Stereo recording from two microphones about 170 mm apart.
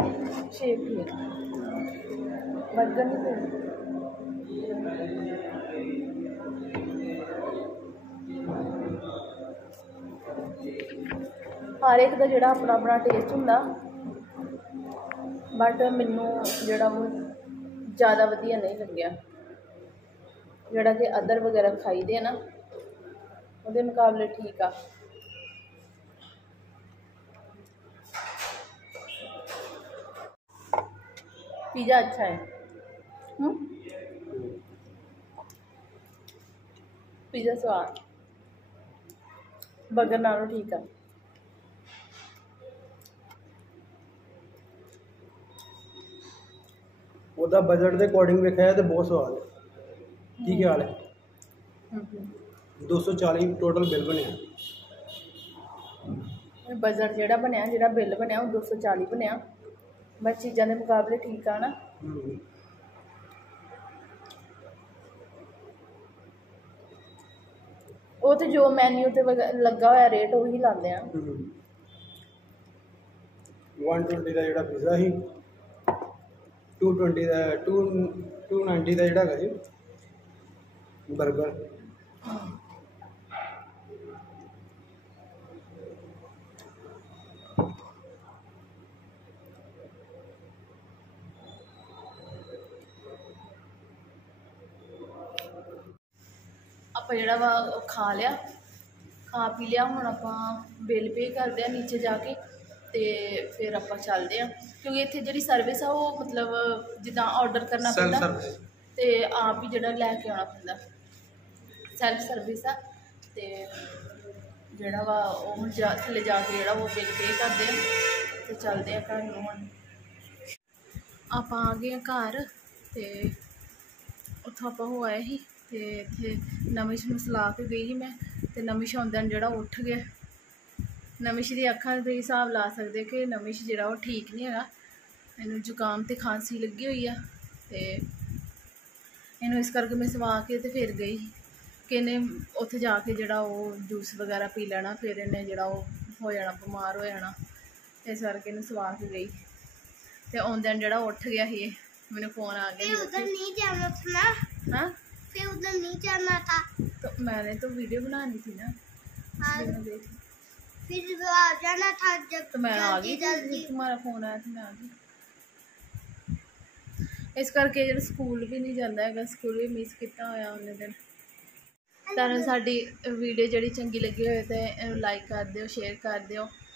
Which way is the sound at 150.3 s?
5° right (ahead or behind).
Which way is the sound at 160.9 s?
20° left (ahead or behind).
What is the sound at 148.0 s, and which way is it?
Speech, centre (ahead or behind).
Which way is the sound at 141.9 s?
5° right (ahead or behind).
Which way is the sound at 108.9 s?
10° right (ahead or behind).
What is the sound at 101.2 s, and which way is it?
A woman's voice, 10° right (ahead or behind).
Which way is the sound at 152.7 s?
30° left (ahead or behind).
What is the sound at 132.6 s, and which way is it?
A woman's voice, 15° right (ahead or behind).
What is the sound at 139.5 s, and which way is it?
Speech, centre (ahead or behind).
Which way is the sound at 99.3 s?
10° right (ahead or behind).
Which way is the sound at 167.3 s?
5° right (ahead or behind).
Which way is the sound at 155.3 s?
15° left (ahead or behind).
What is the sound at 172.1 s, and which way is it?
A woman's voice, 5° right (ahead or behind).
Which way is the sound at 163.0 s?
20° left (ahead or behind).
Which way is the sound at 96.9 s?
10° right (ahead or behind).